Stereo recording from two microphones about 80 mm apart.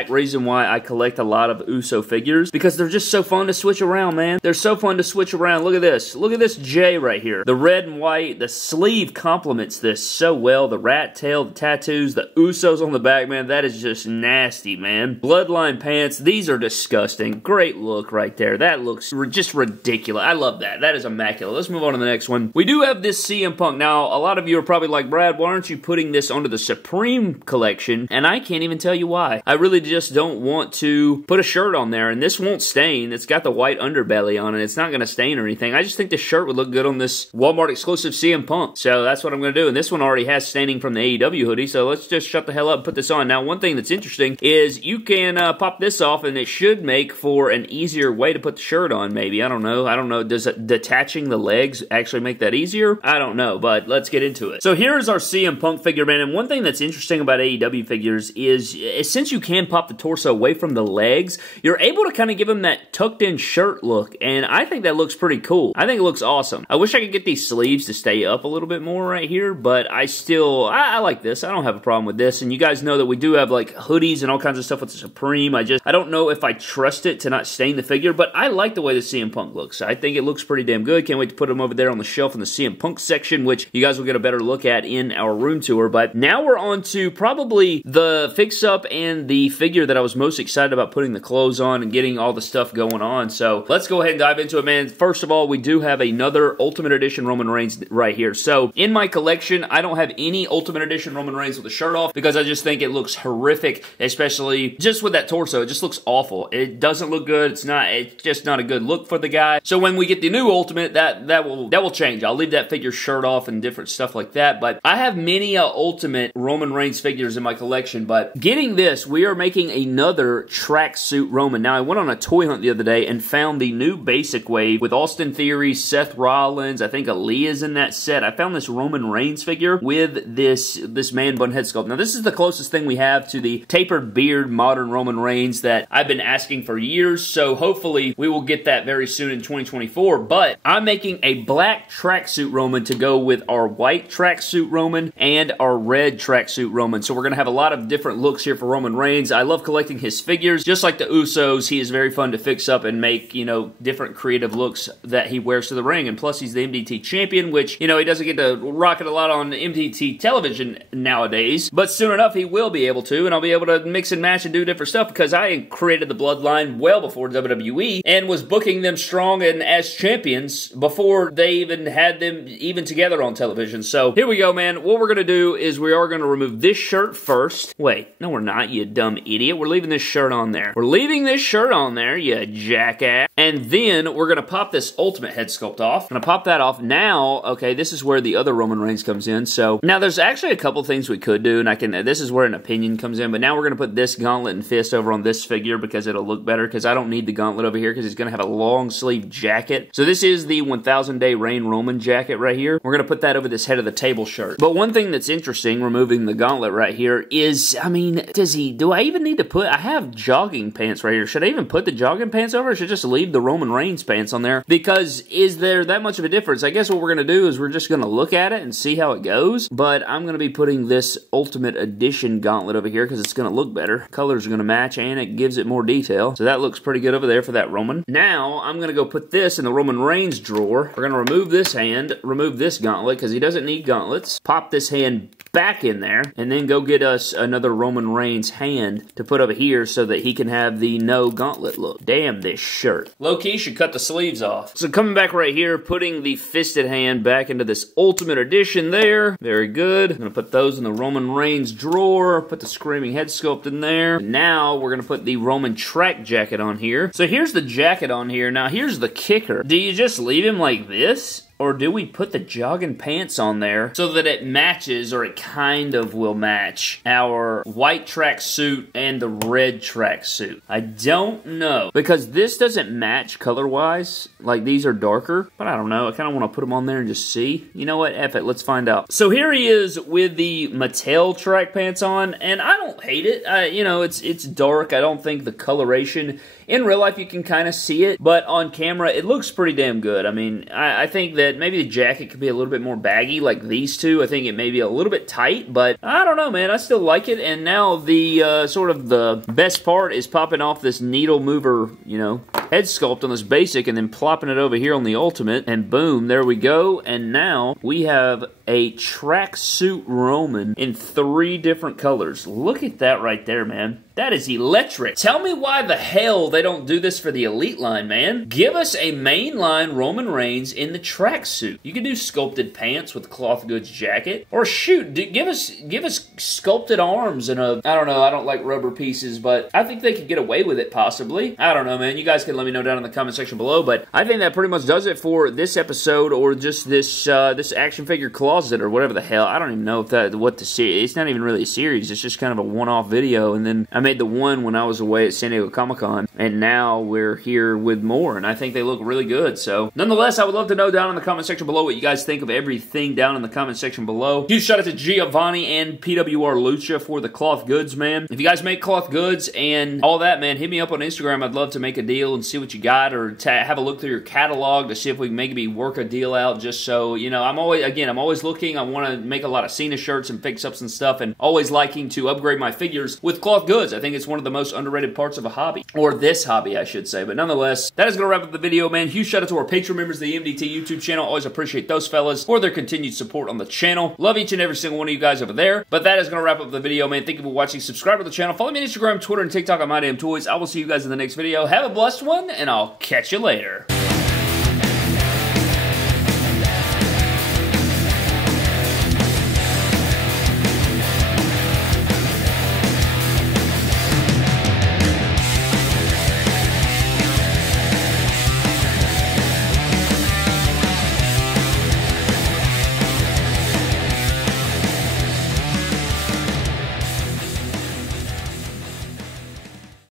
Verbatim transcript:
reason why I collect a lot of Uso figures, because they're just so fun to switch around, man. They're so fun to switch around. Look at this. Look at this Jay right here. The red and white, the sleeve complements this so well. The rat tail, the tattoos, the Usos on the back, man. That is just nasty, man. Bloodline pants. These are disgusting. Great look right there. That looks just ridiculous. I love that. That is immaculate. Let's move on to the next one. We do have this C M Punk. Now, a lot of you are probably like, Brad, why aren't you putting this onto the Supreme collection? And I can't even tell you why. I really just don't want to put a shirt on there, and this won't stain. It's got the white underbelly on it. It's not going to stain or anything. I just think the shirt would look good on this Walmart exclusive C M Punk. So that's what I'm going to do. And this one already has staining from the A E W hoodie, so let's just shut the hell up and put this on. Now, one thing that's interesting is you can uh, pop this off, and it should make for an easier way to put the shirt on, maybe. I don't know. I don't know. Does it, detaching the legs actually make that easier? I don't know, but let's get into it. So here is our C M Punk figure, man, and one thing that's interesting about A E W figures is, since you can pop the torso away from the legs, you're able to kind of give him that tucked-in shirt look, and I think that looks pretty cool. I think it looks awesome. I wish I could get these sleeves to stay up a little bit more right here, but I still, I, I like this. I don't have a problem with this, and you guys know that we do have, like, hoodies and all kinds of stuff with the Supreme. I just, I don't know if I trust it to not stain the figure, but I like the way the C M Punk looks. I think it looks pretty damn good. Can't wait to put him over there on the shelf in the C M Punk section, which you guys will get a better look at in our room tour. But now we're on to probably the fix-up and the figure that I was most excited about putting the clothes on and getting all the stuff going on. So let's go ahead and dive into it, man. First of all, we do have another Ultimate Edition Roman Reigns right here. So in my collection, I don't have any Ultimate Edition Roman Reigns with the shirt off because I just think it looks horrific, especially just with that torso. It just looks awful. It doesn't look good. It's not, it's just not a good look for the guy. So when we get the new Ultimate, that, that will, that will change. I'll leave that figure shirt off and different stuff like that. But I have many uh, Ultimate Roman Reigns figures in my collection, but getting this, we are making another tracksuit Roman. Now, I went on a toy hunt the other day and found the new Basic Wave with Austin Theory, Seth Rollins, I think Aaliyah's in that set. I found this Roman Reigns figure with this, this man bun head sculpt. Now, this is the closest thing we have to the tapered beard modern Roman Reigns that I've been asking for years, so hopefully we will get that very soon in twenty twenty-four, but I'm making a black tracksuit Roman to go with our white tracksuit Roman and our red tracksuit Roman. So we're going to have a lot of different looks here for Roman Reigns. I love collecting his figures. Just like the Usos, he is very fun to fix up and make, you know, different creative looks that he wears to the ring. And plus, he's the M D T champion, which, you know, he doesn't get to rock it a lot on M D T television nowadays, but soon enough, he will be able to, and I'll be able to mix and match and do different stuff because I created the Bloodline well before W W E and was booking them strong and as champions before they even had them even together on television. So here we go, man. What we're going to do is we are going to remove this shirt first. Wait, no we're not, you dumb idiot. We're leaving this shirt on there. We're leaving this shirt on there, you jackass. And then we're going to pop this Ultimate head sculpt off. I'm going to pop that off. Now, okay, this is where the other Roman Reigns comes in. So now there's actually a couple things we could do, and I can, this is where an opinion comes in, but now we're going to put this gauntlet and fist over on this figure because it'll look better, because I don't need the gauntlet over here because he's going to have a long sleeve jacket. So this is the one thousand day Reign Roman jacket right here. We're going to put that over this head of the table shirt. But one thing that's interesting, removing the gauntlet right here, is, I mean, does he, do I even need to put, I have jogging pants. pants right here. Should I even put the jogging pants over, or should I just leave the Roman Reigns pants on there? Because is there that much of a difference? I guess what we're going to do is we're just going to look at it and see how it goes, but I'm going to be putting this Ultimate Edition gauntlet over here because it's going to look better. Colors are going to match, and it gives it more detail. So that looks pretty good over there for that Roman. Now, I'm going to go put this in the Roman Reigns drawer. We're going to remove this hand, remove this gauntlet because he doesn't need gauntlets. Pop this hand back in there, and then go get us another Roman Reigns hand to put over here so that he can have the no gauntlet look. Damn this shirt. Low-key should cut the sleeves off. So coming back right here, putting the fisted hand back into this Ultimate Edition there. Very good. I'm going to put those in the Roman Reigns drawer, put the Screaming Head Sculpt in there. Now we're going to put the Roman track jacket on here. So here's the jacket on here. Now here's the kicker. Do you just leave him like this? Or do we put the jogging pants on there so that it matches, or it kind of will match, our white track suit and the red track suit? I don't know. Because this doesn't match color-wise. Like, these are darker. But I don't know. I kind of want to put them on there and just see. You know what? F it. Let's find out. So here he is with the Mattel track pants on. And I don't hate it. I, you know, it's, it's dark. I don't think the coloration... In real life, you can kind of see it, but on camera, it looks pretty damn good. I mean, I, I think that maybe the jacket could be a little bit more baggy like these two. I think it may be a little bit tight, but I don't know, man. I still like it, and now the uh, sort of the best part is popping off this needle mover, you know, head sculpt on this basic, and then plopping it over here on the Ultimate, and boom, there we go. And now we have a tracksuit Roman in three different colors. Look at that right there, man. That is electric. Tell me why the hell they don't do this for the Elite line, man. Give us a mainline Roman Reigns in the tracksuit. You can do sculpted pants with cloth goods jacket. Or shoot, do, give us give us sculpted arms and a, I don't know, I don't like rubber pieces, but I think they could get away with it possibly. I don't know, man. You guys can let me know down in the comment section below, but I think that pretty much does it for this episode, or just this uh, this action figure closet, or whatever the hell. I don't even know if that what the series. It's not even really a series. It's just kind of a one-off video, and then I made the one when I was away at San Diego Comic-Con, and now we're here with more, and I think they look really good. So, nonetheless, I would love to know down in the comment section below what you guys think of everything down in the comment section below. Huge shout out to Giovanni and P W R Lucha for the cloth goods, man. If you guys make cloth goods and all that, man, hit me up on Instagram. I'd love to make a deal and see what you got, or to have a look through your catalog to see if we can maybe work a deal out, just so, you know, I'm always, again, I'm always looking. I want to make a lot of Cena shirts and fix-ups and stuff, and always liking to upgrade my figures with cloth goods. I think it's one of the most underrated parts of a hobby. Or this hobby, I should say. But nonetheless, that is going to wrap up the video, man. Huge shout out to our Patreon members of the M D T YouTube channel. Always appreciate those fellas for their continued support on the channel. Love each and every single one of you guys over there. But that is going to wrap up the video, man. Thank you for watching. Subscribe to the channel. Follow me on Instagram, Twitter, and TikTok at My Damn Toys. I will see you guys in the next video. Have a blessed one, and I'll catch you later.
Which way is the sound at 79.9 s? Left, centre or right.
Centre.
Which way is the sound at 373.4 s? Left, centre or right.
Centre.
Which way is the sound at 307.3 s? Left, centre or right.
Right.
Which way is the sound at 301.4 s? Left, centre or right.
Right.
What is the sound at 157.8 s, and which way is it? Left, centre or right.
Speech, centre.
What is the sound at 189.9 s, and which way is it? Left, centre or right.
Speech, centre.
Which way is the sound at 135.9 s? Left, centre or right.
Centre.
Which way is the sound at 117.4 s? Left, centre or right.
Centre.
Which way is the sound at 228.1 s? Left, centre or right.
Right.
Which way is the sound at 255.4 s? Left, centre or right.
Centre.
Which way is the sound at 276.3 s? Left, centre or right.
Right.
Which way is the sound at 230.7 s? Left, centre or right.
Right.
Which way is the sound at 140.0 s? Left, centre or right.
Centre.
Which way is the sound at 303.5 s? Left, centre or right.
Centre.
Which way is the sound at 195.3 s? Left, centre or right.
Centre.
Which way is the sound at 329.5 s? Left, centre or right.
Centre.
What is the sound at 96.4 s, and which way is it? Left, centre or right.
Speech, centre.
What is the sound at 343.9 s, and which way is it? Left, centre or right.
Speech, right.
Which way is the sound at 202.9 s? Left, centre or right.
Right.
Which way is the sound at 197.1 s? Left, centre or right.
Centre.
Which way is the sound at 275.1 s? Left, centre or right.
Centre.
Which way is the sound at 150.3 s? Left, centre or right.
Centre.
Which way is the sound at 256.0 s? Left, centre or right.
Centre.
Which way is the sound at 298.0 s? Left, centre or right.
Right.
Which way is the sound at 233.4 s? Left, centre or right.
Right.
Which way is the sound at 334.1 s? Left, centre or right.
Right.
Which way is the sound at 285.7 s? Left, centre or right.
Right.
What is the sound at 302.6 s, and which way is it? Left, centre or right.
Speech, centre.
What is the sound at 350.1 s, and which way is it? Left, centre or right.
Speech, centre.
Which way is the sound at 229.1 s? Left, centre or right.
Right.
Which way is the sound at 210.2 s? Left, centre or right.
Centre.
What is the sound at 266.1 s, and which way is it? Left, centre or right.
Speech, centre.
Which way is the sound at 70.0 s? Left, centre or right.
Centre.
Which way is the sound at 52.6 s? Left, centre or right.
Left.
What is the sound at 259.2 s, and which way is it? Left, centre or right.
Speech, right.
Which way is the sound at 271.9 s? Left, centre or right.
Right.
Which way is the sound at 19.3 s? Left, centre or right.
Centre.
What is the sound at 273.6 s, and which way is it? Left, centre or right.
Speech, right.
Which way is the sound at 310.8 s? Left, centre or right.
Centre.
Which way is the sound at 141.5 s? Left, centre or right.
Right.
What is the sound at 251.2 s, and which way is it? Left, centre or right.
Speech, centre.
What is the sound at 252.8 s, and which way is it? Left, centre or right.
Speech, centre.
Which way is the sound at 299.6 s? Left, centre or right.
Centre.